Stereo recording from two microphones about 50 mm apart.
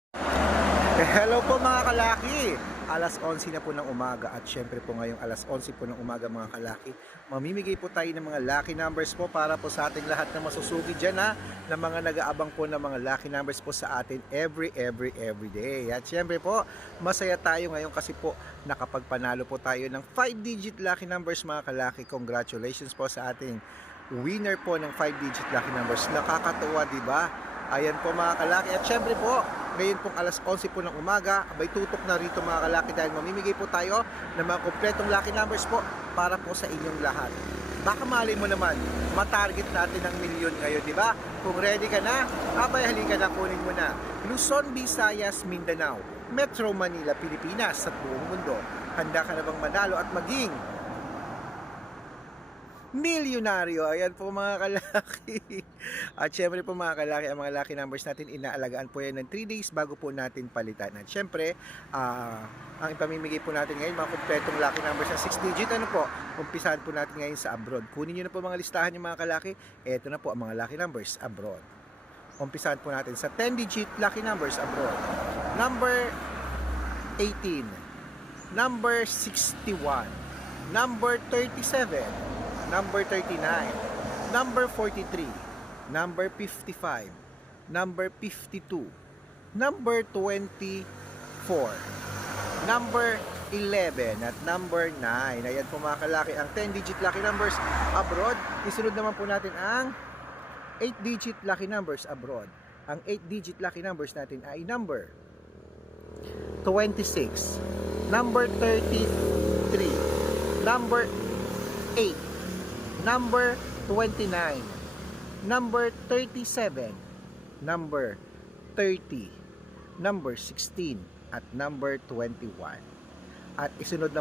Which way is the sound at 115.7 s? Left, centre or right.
Left.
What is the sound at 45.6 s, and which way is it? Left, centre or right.
Speech, left.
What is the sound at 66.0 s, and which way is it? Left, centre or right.
Speech, centre.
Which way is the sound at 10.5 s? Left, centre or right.
Left.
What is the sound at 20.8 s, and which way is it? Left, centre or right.
Speech, left.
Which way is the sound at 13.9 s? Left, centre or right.
Left.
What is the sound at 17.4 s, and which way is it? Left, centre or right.
Speech, left.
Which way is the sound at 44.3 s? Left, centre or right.
Left.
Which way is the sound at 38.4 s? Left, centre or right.
Centre.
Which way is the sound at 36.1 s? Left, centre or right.
Left.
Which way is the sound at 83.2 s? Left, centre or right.
Centre.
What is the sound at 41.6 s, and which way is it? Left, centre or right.
A man's voice, left.